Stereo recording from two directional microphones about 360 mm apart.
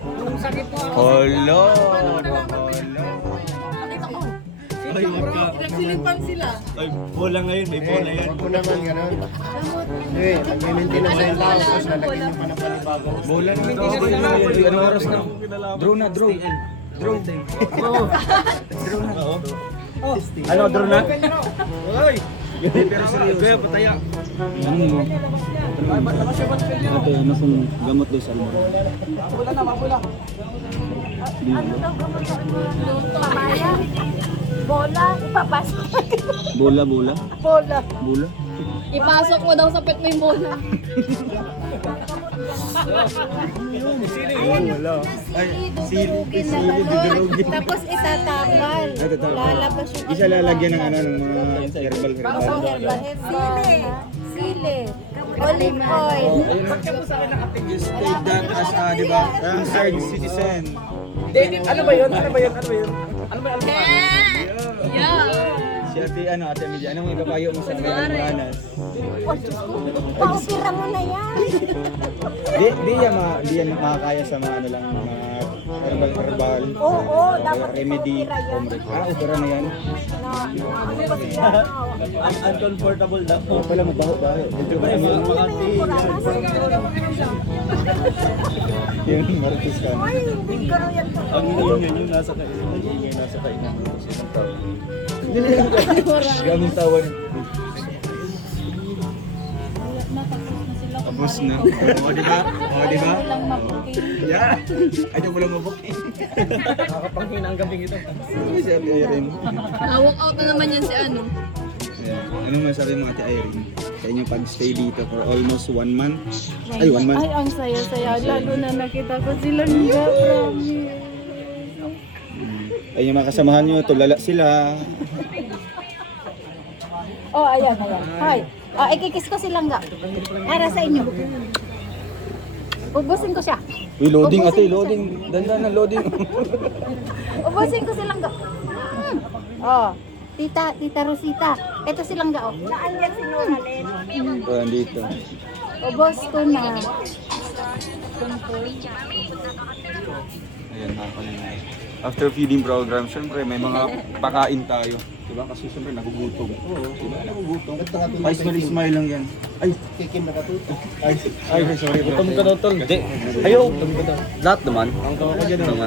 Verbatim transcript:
Yung sakit po ako. Hello! Hello! Ay, magka... Nagsilipan sila. Ay, bola ngayon. May bola yan. Huwag ko naman gano'n. Eh, mag-maintenance na yung tao. Tapos lalagyan nyo pa ng panibago. Bola na maintenance na. Anong oras na? Draw na, draw. Draw. Oo. Draw na. Oo. Ano, draw na? Oy! Pero seryoso. Kaya pataya. Ano mo? Ito, ano kung gamot doon sa lugar? Mabula na, mabula. Ano daw gamot sa luto? Mamaya? Bola? Ipapasok. Bola, bola? Bola. Bola? Ipasok mo daw sa pet mo yung bola. Sino yun? Wala. Ay, sino? Sino? Dudurugin. Tapos itatapal. Lalabas yung... Isa lalagyan ng ano, ng mga herbal herbal. Sili. Sili. Olive oil. You stay that as, uh, di ba? Concerned citizen. Ano ba yun? Ano ba yun? Ano ba yun? Ano ba yun? Yeah. Si Ate, ano, Ate Emilia, anong ipapayo mo sa mga Anas? Paupira mo na yan. Di, di yan, ma, di yan makakaya sa mga ano lang, mga herbal-herbal. Oo, oo, dapat remedy, omrek. Ah, upira na yan. Uncomfortable daw. Oo pala, magbaho-baho. Medyo ba yung mga ate? Yung maritis ka. Ay, hindi ka rin yan. Ang yun yun, yung nasa kainan. Yung nasa kainan. Sinang tao. Gaming tawan. Tapos na. O, diba? O, diba? Yeah. Ayaw mo lang mabuking. Nakakapanghina ang gabing ito. Si Ate Irene. Walk out na naman yan si ano. Ano masabi mo Ate Irene? Sa inyong pag-stay dito for almost one month? Ay, one month. Ay, ang saya-saya. Lalo na nakita ko sila niya. Ay, yung mga kasamahan nyo, tulala sila. Oh, ayan, ayan. Hi. Ah, ikikis ko silang ga. Para sa inyo. Ubusin ko siya. Uy, loading ate, loading. Dandan na loading. Ubusin ko silang ga. Hmm. Oh, tita, tita Rosita. Ito silang ga, oh. Saan yan si Noralen? Oh, dito. Ubos ko na. Ayan, nakakalina. After feeding program, syempre may mga pakain tayo. Diba? Kasi syempre nagugutom. Oo, diba? Nagugutom. Ay, smile, smile lang yan. Ay, kikim na katuto. Ay, ay, sorry. Gutom ka daw, tol. Hindi. Ayaw. Gutom ka daw. Lahat naman. Ang tawa ko dyan naman.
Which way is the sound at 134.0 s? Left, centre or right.
Centre.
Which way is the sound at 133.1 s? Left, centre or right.
Centre.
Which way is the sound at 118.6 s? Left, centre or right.
Centre.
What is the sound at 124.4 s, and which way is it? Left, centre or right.
Speech, centre.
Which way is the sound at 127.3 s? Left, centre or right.
Centre.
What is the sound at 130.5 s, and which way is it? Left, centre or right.
Speech, centre.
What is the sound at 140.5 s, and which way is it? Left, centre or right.
Speech, centre.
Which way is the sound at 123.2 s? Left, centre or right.
Right.